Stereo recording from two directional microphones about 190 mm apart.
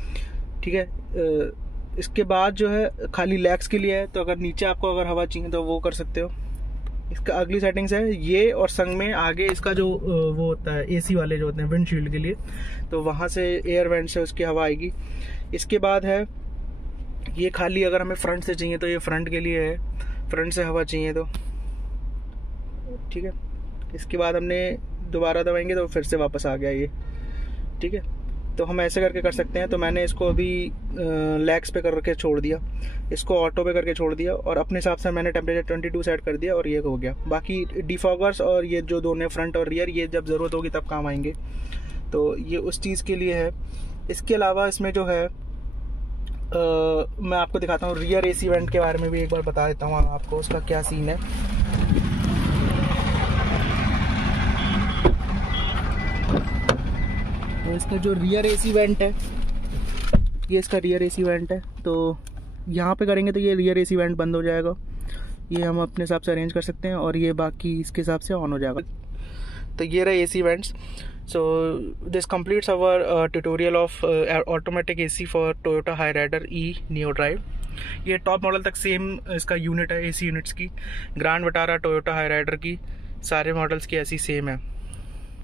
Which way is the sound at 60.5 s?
15° right (ahead or behind).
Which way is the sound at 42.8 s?
5° right (ahead or behind).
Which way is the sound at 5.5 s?
5° right (ahead or behind).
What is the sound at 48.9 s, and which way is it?
Speech, 40° right (ahead or behind).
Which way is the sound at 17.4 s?
5° left (ahead or behind).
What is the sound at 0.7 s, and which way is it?
Speech, centre (ahead or behind).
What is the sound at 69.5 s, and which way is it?
Speech, centre (ahead or behind).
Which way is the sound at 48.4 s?
10° right (ahead or behind).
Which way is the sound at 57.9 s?
35° right (ahead or behind).